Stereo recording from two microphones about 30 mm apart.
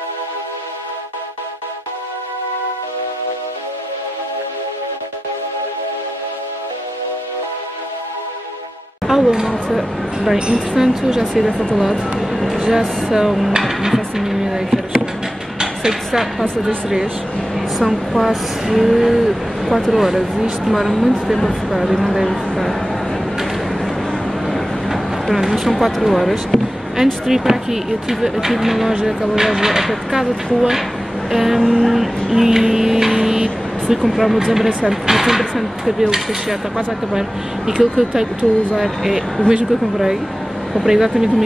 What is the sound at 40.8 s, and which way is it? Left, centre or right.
Speech, centre.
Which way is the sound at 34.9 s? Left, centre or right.
Centre.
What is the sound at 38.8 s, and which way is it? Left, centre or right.
Speech, centre.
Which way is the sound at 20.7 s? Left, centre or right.
Centre.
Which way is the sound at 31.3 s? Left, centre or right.
Centre.